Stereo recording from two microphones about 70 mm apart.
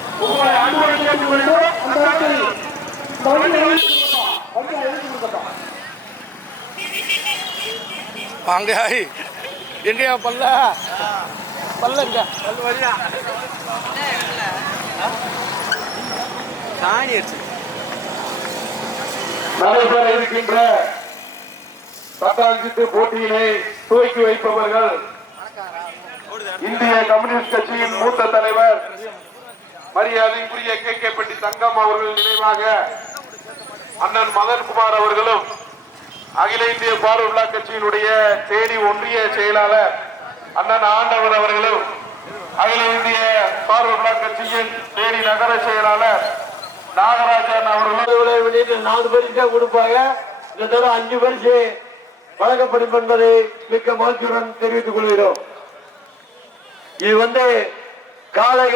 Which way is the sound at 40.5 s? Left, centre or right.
Right.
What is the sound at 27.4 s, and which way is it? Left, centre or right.
Speech, left.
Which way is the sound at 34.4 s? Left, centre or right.
Right.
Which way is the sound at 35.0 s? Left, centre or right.
Centre.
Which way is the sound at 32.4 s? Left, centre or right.
Right.